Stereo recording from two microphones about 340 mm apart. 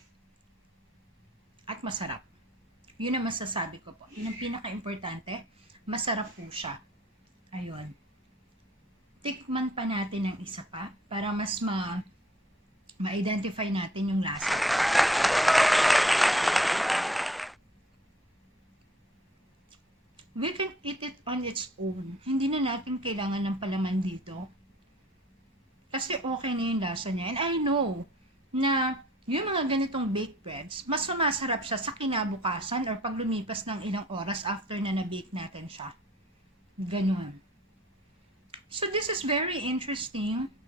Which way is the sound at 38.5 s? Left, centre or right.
Centre.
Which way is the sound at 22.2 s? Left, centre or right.
Centre.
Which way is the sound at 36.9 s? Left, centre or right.
Centre.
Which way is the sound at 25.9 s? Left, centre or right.
Centre.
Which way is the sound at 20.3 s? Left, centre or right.
Centre.